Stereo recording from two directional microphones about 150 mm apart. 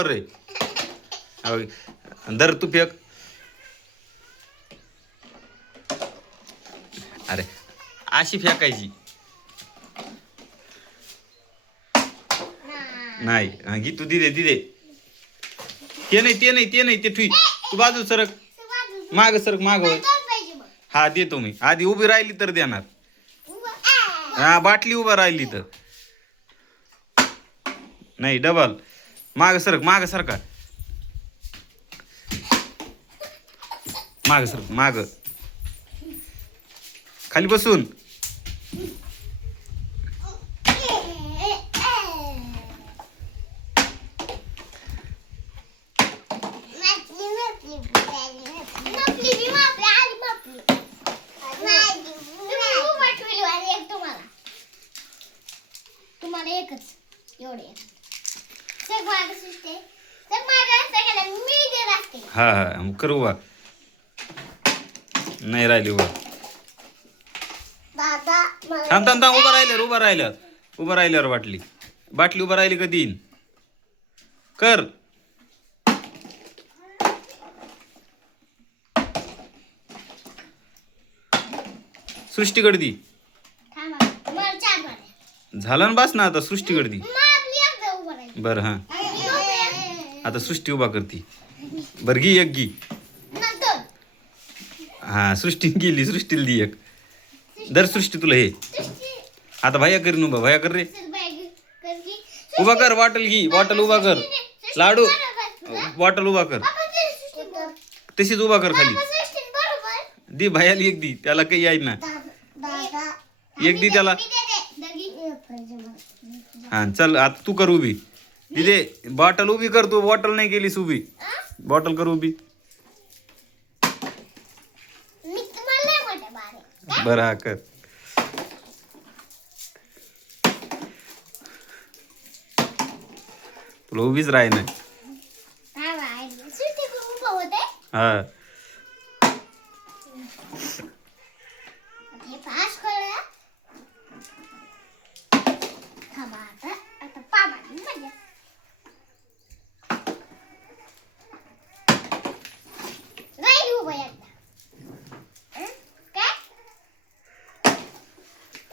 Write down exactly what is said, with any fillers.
रे धर तू फेक. अरे अशी फेकायची नाही. हा घे तू दिदे दिदे. ते नाही ते नाही ते नाही ते ठुई. तू बाजू सरक माग सरक माग. हा देतो मी. आधी उभी राहिली तर देणार. हा बाटली उभा राहिली तर नाही. डबल माग सरक माग सरका माग सरक माग खाली बसून. तुम्हाला एकच एवढे सग माग सुटते सग माग सगळ्याला मी देत असते. हा हा करू वा नाही राहिली उभा. दादा थांब थांब थांब उभा राहिल्यावर उभा राहिल्यावर उभा राहिल्यावर बाटली बाटली उभा राहिली का देईन. कर सृष्टीकडे दी. झालं ना बस ना आता सृष्टीकडे दी. बरं हा आता सृष्टी उभा करती. बर घी एक घी. हा सृष्टी गेली सृष्टीला दी एक. दर सृष्टी तुला हे आता भैया करीन उभा. भैया कर रे उभा कर. बॉटल घी बॉटल उभा कर. लाडू बॉटल उभा कर. तशीच उभा कर खाली. दी भैयाला एक दी. त्याला काही आहे ना एक दी त्याला. हा चल आता तू कर उभी. दिदे बॉटल उभी कर. तू बॉटल नाही केलीस उभी. बॉटल कर उभी. बरं हा कर. तुला उभीच राही ना. हा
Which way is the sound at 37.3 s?
20° left (ahead or behind).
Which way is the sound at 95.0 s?
30° left (ahead or behind).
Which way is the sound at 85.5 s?
35° left (ahead or behind).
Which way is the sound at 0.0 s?
20° left (ahead or behind).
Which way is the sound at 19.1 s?
55° left (ahead or behind).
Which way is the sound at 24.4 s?
20° left (ahead or behind).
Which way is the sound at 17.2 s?
25° left (ahead or behind).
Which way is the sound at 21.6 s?
30° left (ahead or behind).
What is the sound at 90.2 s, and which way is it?
A man's voice, 35° left (ahead or behind).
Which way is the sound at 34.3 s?
40° left (ahead or behind).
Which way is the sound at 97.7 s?
35° left (ahead or behind).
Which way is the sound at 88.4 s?
30° left (ahead or behind).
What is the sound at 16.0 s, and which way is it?
Speech, 30° left (ahead or behind).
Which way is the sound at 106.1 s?
35° left (ahead or behind).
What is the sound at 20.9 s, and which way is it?
Speech, 40° left (ahead or behind).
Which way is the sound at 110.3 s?
35° left (ahead or behind).